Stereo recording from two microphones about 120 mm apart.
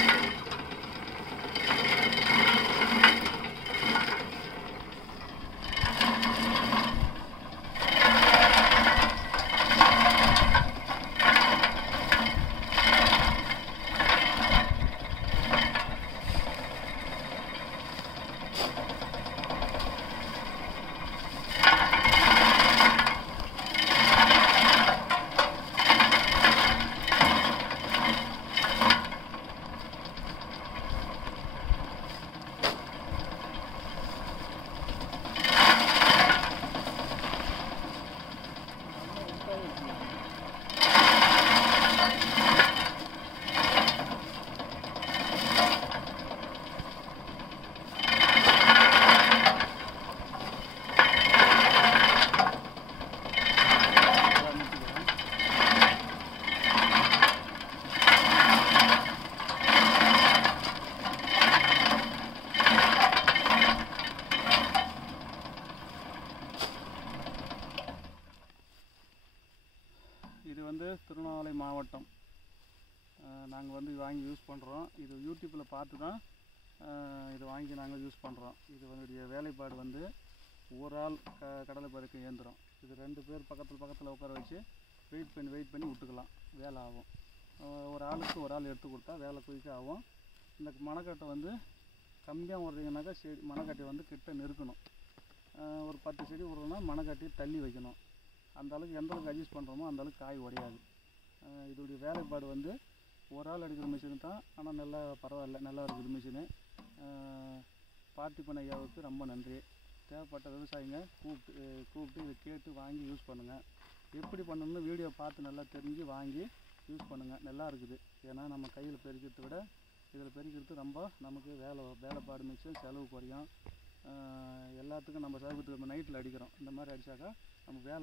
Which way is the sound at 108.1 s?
35° left (ahead or behind).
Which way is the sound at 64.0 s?
5° left (ahead or behind).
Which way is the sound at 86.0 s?
35° left (ahead or behind).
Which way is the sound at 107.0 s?
35° left (ahead or behind).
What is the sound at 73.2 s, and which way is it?
Speech, 35° left (ahead or behind).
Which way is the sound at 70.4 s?
35° left (ahead or behind).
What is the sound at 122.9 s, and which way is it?
Speech, 35° left (ahead or behind).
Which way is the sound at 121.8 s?
15° left (ahead or behind).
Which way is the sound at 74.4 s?
30° left (ahead or behind).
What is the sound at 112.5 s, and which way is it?
Speech, 35° left (ahead or behind).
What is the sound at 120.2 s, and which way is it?
Speech, 40° left (ahead or behind).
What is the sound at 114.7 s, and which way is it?
Speech, 40° left (ahead or behind).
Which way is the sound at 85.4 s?
35° left (ahead or behind).